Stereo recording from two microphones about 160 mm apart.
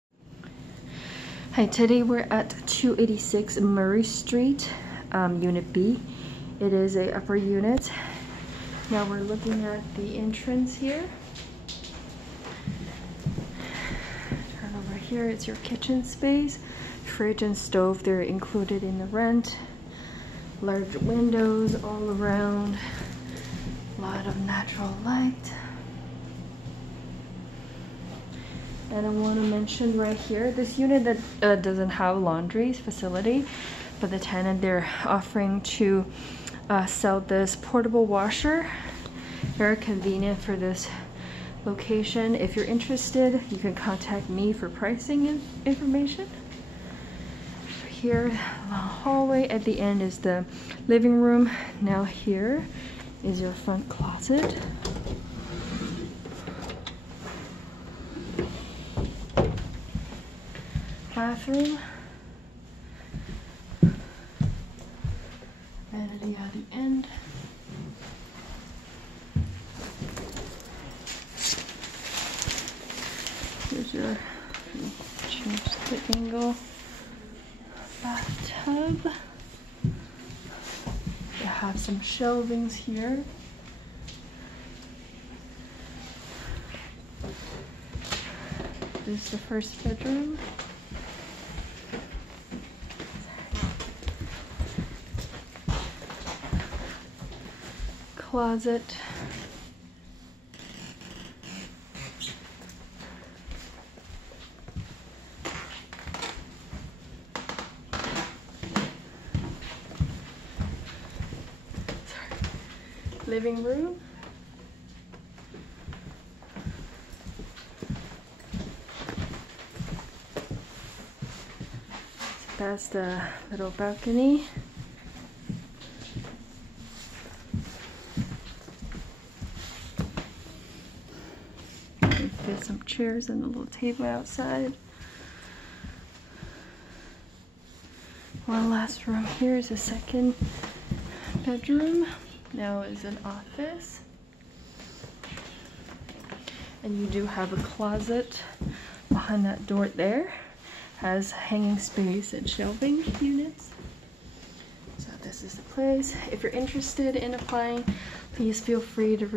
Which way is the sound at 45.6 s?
10° right (ahead or behind).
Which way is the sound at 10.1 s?
10° left (ahead or behind).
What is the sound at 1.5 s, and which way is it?
A woman's voice, centre (ahead or behind).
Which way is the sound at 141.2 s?
Centre (ahead or behind).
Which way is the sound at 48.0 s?
5° left (ahead or behind).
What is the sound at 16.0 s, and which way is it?
A woman's voice, 20° left (ahead or behind).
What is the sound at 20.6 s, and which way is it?
A woman's voice, 15° left (ahead or behind).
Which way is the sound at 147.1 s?
Centre (ahead or behind).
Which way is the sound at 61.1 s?
10° left (ahead or behind).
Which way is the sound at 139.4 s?
10° right (ahead or behind).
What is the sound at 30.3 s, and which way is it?
A woman's voice, 15° right (ahead or behind).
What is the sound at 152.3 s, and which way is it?
Speech, 35° right (ahead or behind).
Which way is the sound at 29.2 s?
40° right (ahead or behind).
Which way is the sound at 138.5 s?
5° left (ahead or behind).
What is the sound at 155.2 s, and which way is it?
Speech, 20° right (ahead or behind).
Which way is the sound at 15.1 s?
Centre (ahead or behind).